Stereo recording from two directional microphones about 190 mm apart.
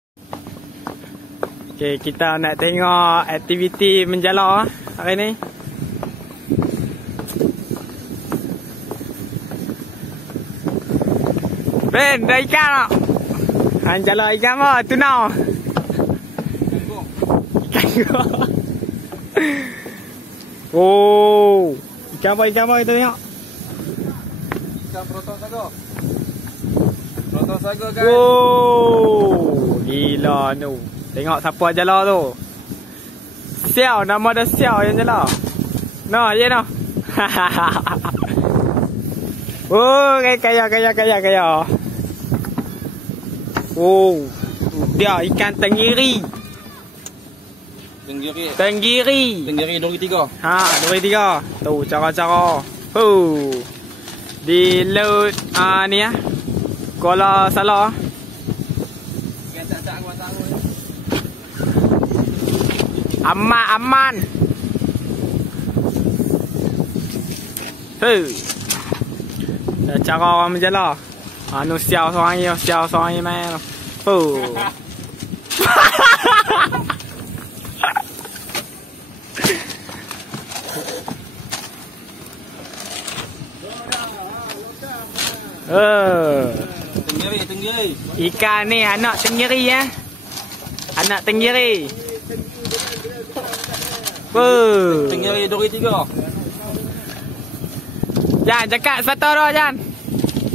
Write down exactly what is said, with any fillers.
Okay, kita nak tengok aktiviti menjala hari ni. Ben, dah ikan tak? Han jala ikan apa? Tunau. Ikan gong. Oh, ikan apa, ikan apa kita tengok? Ikan proton saga. Proton saga kan. Oh, gila tu. Tengok siapa jala tu. Siao, nama dia Siao yang jala. No, ye no. Oh, kaya kaya kaya kaya. Oh, dia ikan tenggiri. Tenggiri. Tenggiri. Tenggiri dua ribu tiga. Ha, dua ribu tiga. Tu cara-cara. Oh. Di laut ah uh, ni ah. Kuala Salah. Ikan tak-tak gua tahu. Aman, aman. Hei. Cara orang menjala. Anu siao seorang ni, siao seorang ni main. Oh. Oh. Tenggiri, tenggiri. Ikan ni anak tenggiri ya. Anak tenggiri. Oh. Tenggiri dua ribu tiga. Jan, cakap satu dah Jan.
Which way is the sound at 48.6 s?
Centre (ahead or behind).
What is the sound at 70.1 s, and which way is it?
Speech, 5° left (ahead or behind).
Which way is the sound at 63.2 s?
10° left (ahead or behind).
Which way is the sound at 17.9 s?
25° left (ahead or behind).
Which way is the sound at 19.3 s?
Centre (ahead or behind).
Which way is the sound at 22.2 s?
30° left (ahead or behind).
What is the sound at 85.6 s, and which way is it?
Speech, 5° left (ahead or behind).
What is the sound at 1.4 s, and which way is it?
Speech, 5° left (ahead or behind).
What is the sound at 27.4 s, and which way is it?
Speech, 10° left (ahead or behind).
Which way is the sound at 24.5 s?
Centre (ahead or behind).